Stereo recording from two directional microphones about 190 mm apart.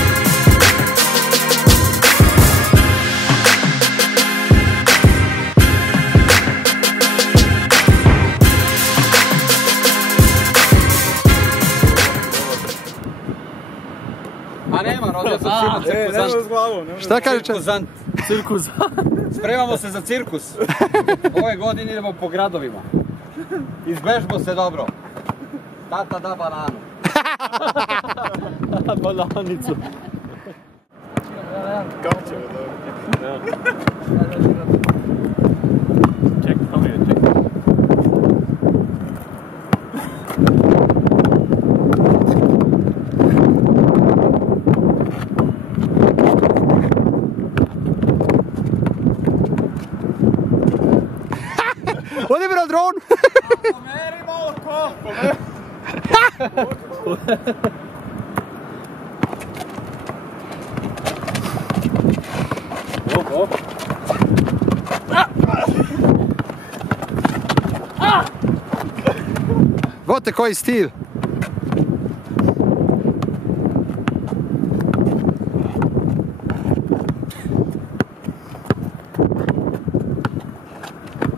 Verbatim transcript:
A nema, rodio sam sinu cirkuzant. Nema s glavom. Šta kaže cirkuzant? Cirkuzant. Spremamo se za cirkus. Ove godine idemo po gradovima. Izbežmo se dobro. Tata da bananu. Bananicu. Kako ćemo dobro? Ček, tamo je, ček. Odi mi na dron! Pomeri malo ko! Op, op! Vote koji stil!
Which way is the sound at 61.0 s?
Centre (ahead or behind).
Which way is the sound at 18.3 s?
20° left (ahead or behind).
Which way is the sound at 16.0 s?
10° left (ahead or behind).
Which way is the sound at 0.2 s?
Centre (ahead or behind).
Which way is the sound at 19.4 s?
Centre (ahead or behind).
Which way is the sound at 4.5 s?
Centre (ahead or behind).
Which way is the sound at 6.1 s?
Centre (ahead or behind).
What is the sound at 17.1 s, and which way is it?
Speech, centre (ahead or behind).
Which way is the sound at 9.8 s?
Centre (ahead or behind).